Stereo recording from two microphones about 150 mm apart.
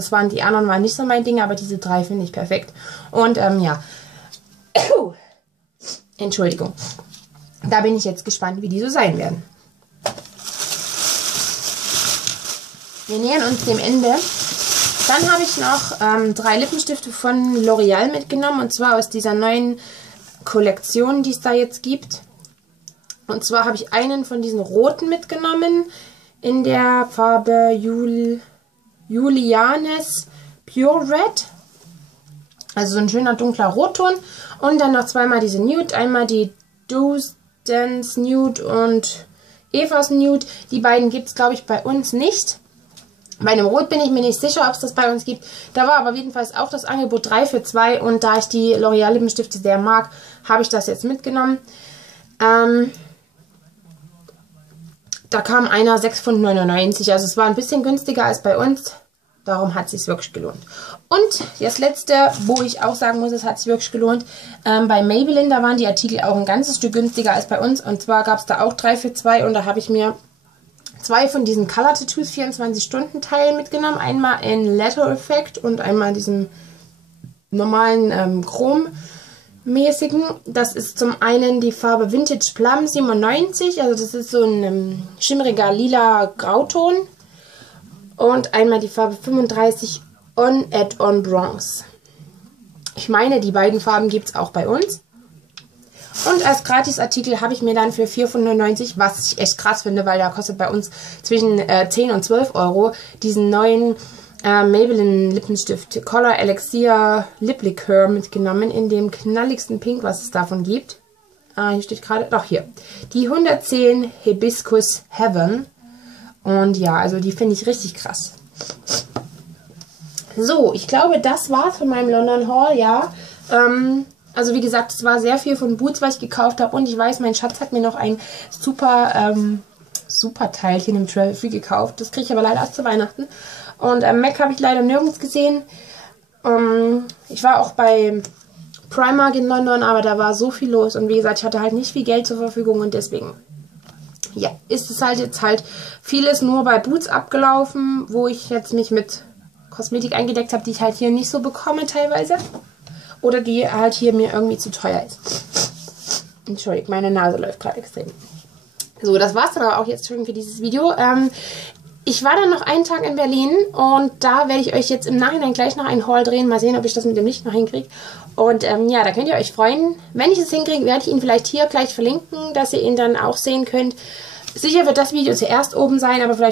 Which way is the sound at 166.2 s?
5° right (ahead or behind).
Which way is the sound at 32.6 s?
25° left (ahead or behind).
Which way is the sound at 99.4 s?
20° left (ahead or behind).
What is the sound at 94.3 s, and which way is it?
A woman's voice, 25° left (ahead or behind).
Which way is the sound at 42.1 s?
60° right (ahead or behind).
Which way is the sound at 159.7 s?
Centre (ahead or behind).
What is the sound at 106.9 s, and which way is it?
A woman's voice, 15° left (ahead or behind).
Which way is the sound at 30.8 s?
25° left (ahead or behind).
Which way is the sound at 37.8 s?
30° left (ahead or behind).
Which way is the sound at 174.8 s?
30° left (ahead or behind).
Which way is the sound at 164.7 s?
25° left (ahead or behind).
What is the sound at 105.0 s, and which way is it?
A woman's voice, 20° left (ahead or behind).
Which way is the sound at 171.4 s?
25° left (ahead or behind).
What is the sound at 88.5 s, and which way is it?
Speech, centre (ahead or behind).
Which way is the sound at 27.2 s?
5° right (ahead or behind).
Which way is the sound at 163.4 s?
5° right (ahead or behind).